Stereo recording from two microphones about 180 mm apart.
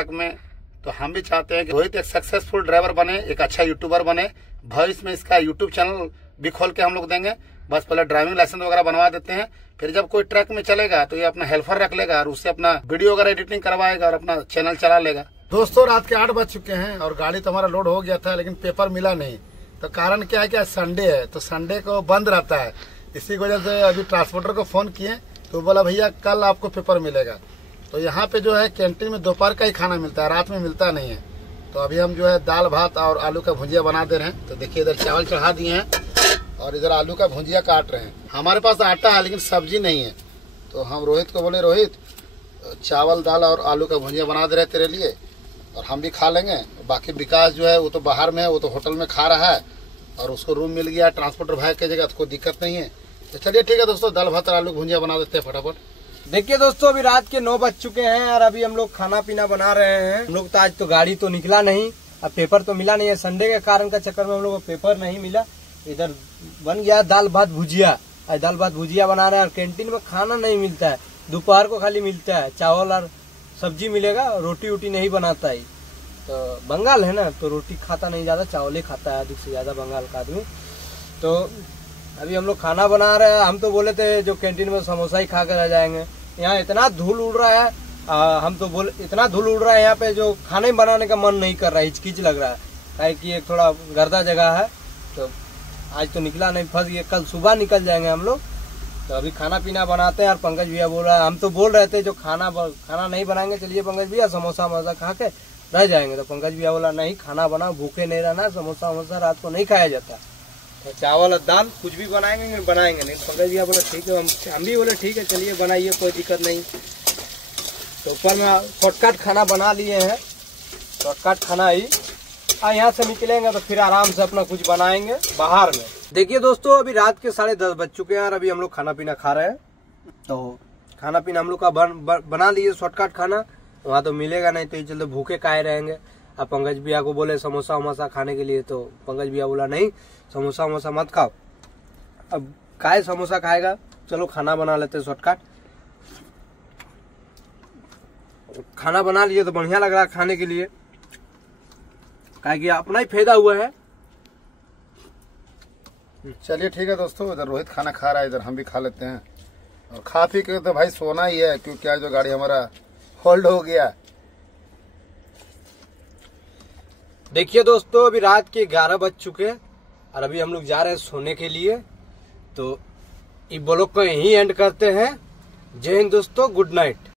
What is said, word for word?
में। तो हम भी चाहते हैं कि रोहित एक सक्सेसफुल ड्राइवर बने, एक अच्छा यूट्यूबर बने। भविष्य में इसका यूट्यूब चैनल भी खोल के हम लोग देंगे। बस पहले ड्राइविंग लाइसेंस वगैरह बनवा देते हैं, फिर जब कोई ट्रक में चलेगा तो ये अपना हेल्पर रख लेगा और उससे अपना वीडियो वगैरह एडिटिंग करवाएगा और अपना चैनल चला लेगा। दोस्तों रात के आठ बज चुके हैं और गाड़ी तो हमारा लोड हो गया था, लेकिन पेपर मिला नहीं। तो कारण क्या है कि आज संडे है, तो संडे को बंद रहता है। इसी वजह से अभी ट्रांसपोर्टर को फोन किए तो बोला भैया कल आपको पेपर मिलेगा। तो यहाँ पे जो है कैंटीन में दोपहर का ही खाना मिलता है, रात में मिलता नहीं है। तो अभी हम जो है दाल भात और आलू का भुजिया बना दे रहे हैं। तो देखिए इधर चावल चढ़ा दिए हैं और इधर आलू का भुजिया काट रहे हैं। हमारे पास आटा है लेकिन सब्जी नहीं है, तो हम रोहित को बोले रोहित चावल दाल और आलू का भुजिया बना दे रहे तेरे लिए और हम भी खा लेंगे। बाकी विकास जो है वो तो बाहर में है, वो तो होटल में खा रहा है और उसको रूम मिल गया ट्रांसपोर्टर भाई की जगह, तो कोई दिक्कत नहीं है। तो चलिए ठीक है दोस्तों, दाल भात और आलू भुजिया बना देते हैं फटाफट। देखिए दोस्तों अभी रात के नौ बज चुके हैं और अभी हम लोग खाना पीना बना रहे हैं। हम लोग तो आज तो गाड़ी तो निकला नहीं, अब पेपर तो मिला नहीं है। संडे के कारण का चक्कर में हम लोग को पेपर नहीं मिला। इधर बन गया दाल भात भुजिया, आज दाल भात भुजिया बना रहे हैं। और कैंटीन में खाना नहीं मिलता है, दोपहर को खाली मिलता है चावल और सब्जी मिलेगा, रोटी वोटी नहीं बनाता है। तो बंगाल है ना, तो रोटी खाता नहीं ज्यादा, चावल ही खाता है अधिक से ज्यादा बंगाल का आदमी। तो अभी हम लोग खाना बना रहे हैं। हम तो बोले थे जो कैंटीन में समोसा ही खा कर रह जाएंगे, यहाँ इतना धूल उड़ रहा है। आ, हम तो बोले इतना धूल उड़ रहा है यहाँ पे जो खाने बनाने का मन नहीं कर रहा है, हिचकिच लग रहा है, काहे कि एक थोड़ा गर्दा जगह है। तो आज तो निकला नहीं, फंस गया, कल सुबह निकल जाएंगे हम लोग। तो अभी खाना पीना बनाते हैं। और पंकज भैया बोल रहा है, हम तो बोल रहे थे जो खाना खाना नहीं बनाएंगे, चलिए पंकज भैया समोसा वमोसा खा के रह जाएंगे। तो पंकज भैया बोला नहीं खाना बनाओ, भूखे नहीं रहना, समोसा वमोसा रात को नहीं खाया जाता। तो चावल और दाल कुछ भी बनाएंगे बनाएंगे नहीं। पंकज भैया बोला ठीक है, हम हम भी बोले ठीक है चलिए बनाइए, कोई दिक्कत नहीं। तो ऊपर में शॉर्टकट खाना बना लिए हैं, शॉर्टकट खाना ही। और यहाँ से निकलेंगे तो फिर आराम से अपना कुछ बनाएंगे बाहर में। देखिए दोस्तों अभी रात के साढ़े दस बज चुके हैं और अभी हम लोग खाना पीना खा रहे हैं। तो खाना पीना हम लोग का बन, बन, बना लिए शॉर्टकट खाना, वहाँ तो मिलेगा नहीं, तो ये चलते भूखे खाए रहेंगे। अब पंकज भैया को बोले समोसा वमोसा खाने के लिए, तो पंकज भैया बोला नहीं समोसा वमोसा मत खाओ। अब काय समोसा खाएगा, चलो खाना बना लेते शॉर्टकट। खाना बना लिए तो बढ़िया लग रहा है खाने के लिए, काहे कि अपना ही फायदा हुआ है। चलिए ठीक है दोस्तों, इधर रोहित खाना खा रहा है, इधर हम भी खा लेते हैं। और खा पी के तो भाई सोना ही है, क्योंकि आज जो गाड़ी हमारा होल्ड हो गया। देखिए दोस्तों अभी रात के ग्यारह बज चुके और अभी हम लोग जा रहे हैं सोने के लिए। तो इस ब्लॉग को यहीं एंड करते हैं। जय हिंद दोस्तों, गुड नाइट।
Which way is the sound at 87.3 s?
15° left (ahead or behind).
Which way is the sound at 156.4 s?
15° left (ahead or behind).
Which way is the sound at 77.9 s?
15° left (ahead or behind).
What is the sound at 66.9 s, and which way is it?
A man's voice, 20° left (ahead or behind).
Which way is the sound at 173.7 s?
5° left (ahead or behind).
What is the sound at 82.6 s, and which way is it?
Speech, 15° left (ahead or behind).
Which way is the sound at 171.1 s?
5° left (ahead or behind).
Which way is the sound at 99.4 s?
10° left (ahead or behind).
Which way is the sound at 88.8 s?
5° left (ahead or behind).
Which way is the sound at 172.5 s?
15° right (ahead or behind).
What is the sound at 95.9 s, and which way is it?
A man's voice, 15° left (ahead or behind).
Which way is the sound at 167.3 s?
10° left (ahead or behind).